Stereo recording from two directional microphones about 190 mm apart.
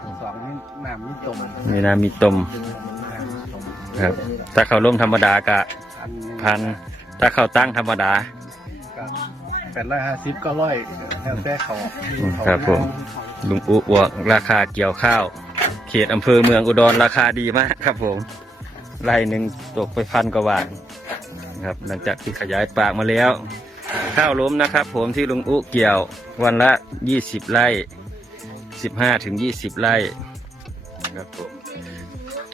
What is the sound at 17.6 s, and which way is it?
Speech, 15° right (ahead or behind).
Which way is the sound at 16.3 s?
5° left (ahead or behind).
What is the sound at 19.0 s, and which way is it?
Speech, centre (ahead or behind).